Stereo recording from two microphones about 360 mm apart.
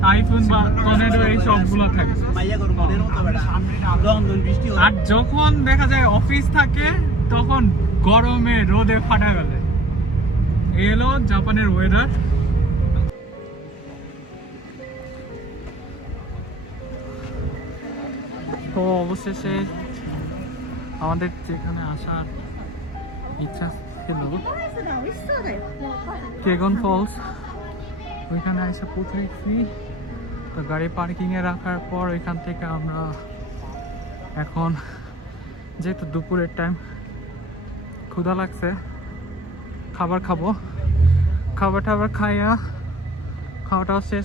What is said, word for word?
Typhoon বা tornado এই সবগুলো থাকে। আর যখন দেখা যায় অফিস থাকে তখন গরমে রোদে ফাটা গেলে। এই হলো জাপানের ওয়েদার। তো অবশেষে আমাদের যেখানে আসার ইচ্ছা ছিল কেগন ফলস, ওইখানে এসে পৌঁছেছি। তো গাড়ি পার্কিংয়ে রাখার পর ওইখান থেকে আমরা এখন যেহেতু দুপুরের টাইম ক্ষুধা লাগছে, খাবার খাবো। খাবার টাবার খাইয়া খাওয়াটাও শেষ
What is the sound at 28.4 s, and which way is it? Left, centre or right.
Speech, centre.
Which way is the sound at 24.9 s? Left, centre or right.
Right.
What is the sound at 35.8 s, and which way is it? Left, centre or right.
Speech, centre.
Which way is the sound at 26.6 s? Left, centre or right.
Left.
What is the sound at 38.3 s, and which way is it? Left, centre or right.
Speech, centre.